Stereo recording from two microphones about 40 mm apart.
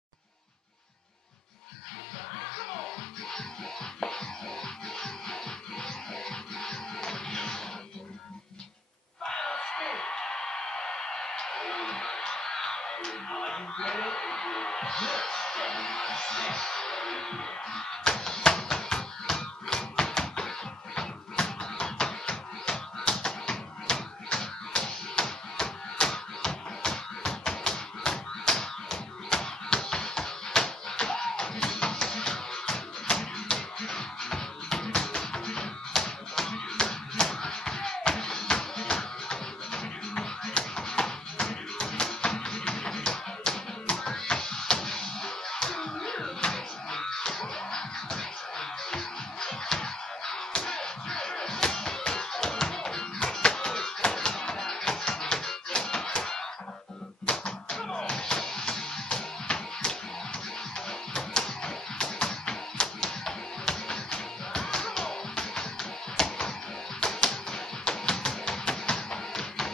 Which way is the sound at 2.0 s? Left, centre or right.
Centre.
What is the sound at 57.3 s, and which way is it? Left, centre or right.
Music, left.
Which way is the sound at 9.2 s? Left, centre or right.
Centre.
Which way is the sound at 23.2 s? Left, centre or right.
Centre.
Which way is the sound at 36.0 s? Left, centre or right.
Centre.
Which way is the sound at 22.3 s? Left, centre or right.
Centre.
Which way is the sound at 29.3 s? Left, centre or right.
Centre.